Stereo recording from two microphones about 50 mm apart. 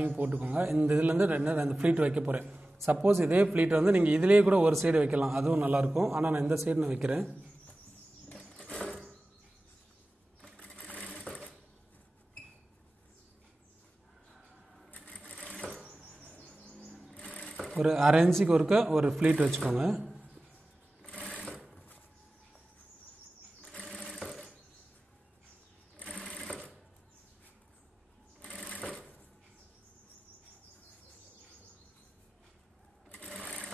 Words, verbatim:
போட்டுக்கோங்க. இந்த இதுலேருந்து ரெண்டு ரெண்டு ஃப்ளீட் வைக்க போகிறேன். சப்போஸ் இதே ஃப்ளீட் வந்து நீங்கள் இதிலேயே கூட ஒரு சைடு வைக்கலாம், அதுவும் நல்லாயிருக்கும். ஆனால் நான் இந்த சைடு நான் வைக்கிறேன். ஒரு அரை இன்ச்சுக்கு ஒருக்க ஒரு ஃப்ளீட் வச்சுக்கோங்க.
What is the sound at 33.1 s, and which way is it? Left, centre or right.
Sewing machine, left.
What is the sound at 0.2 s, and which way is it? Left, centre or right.
A man's voice, right.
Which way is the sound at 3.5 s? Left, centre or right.
Right.